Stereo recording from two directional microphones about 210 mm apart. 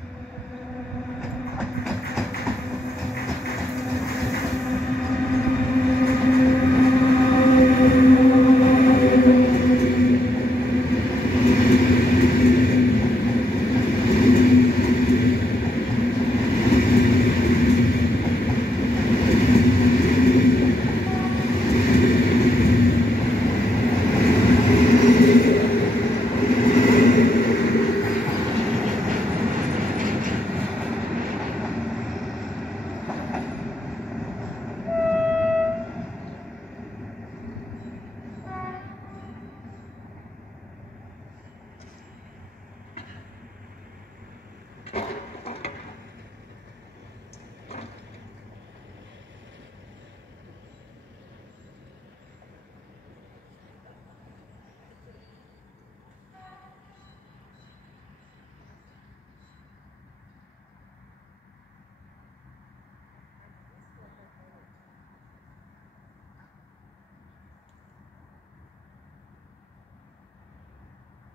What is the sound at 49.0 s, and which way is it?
Waves, 60° right (ahead or behind).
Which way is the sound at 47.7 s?
30° left (ahead or behind).